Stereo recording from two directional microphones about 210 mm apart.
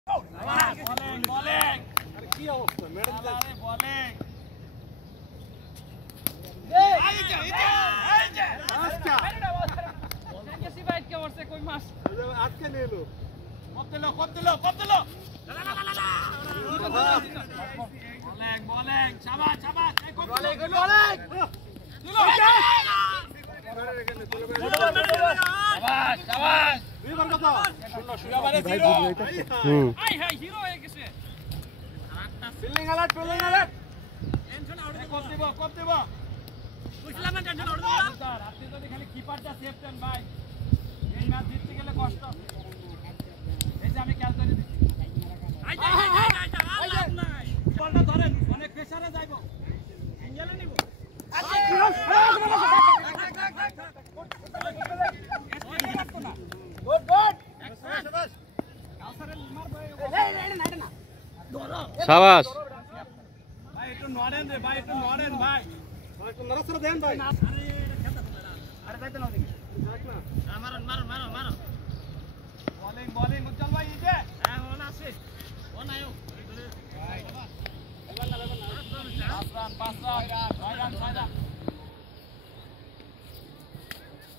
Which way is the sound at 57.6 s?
5° left (ahead or behind).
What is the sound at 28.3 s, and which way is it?
Speech, 30° left (ahead or behind).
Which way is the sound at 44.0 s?
40° left (ahead or behind).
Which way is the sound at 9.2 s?
10° right (ahead or behind).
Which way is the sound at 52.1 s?
35° right (ahead or behind).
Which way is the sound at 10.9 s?
10° right (ahead or behind).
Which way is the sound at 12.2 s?
55° left (ahead or behind).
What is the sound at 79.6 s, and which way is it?
Speech, 15° left (ahead or behind).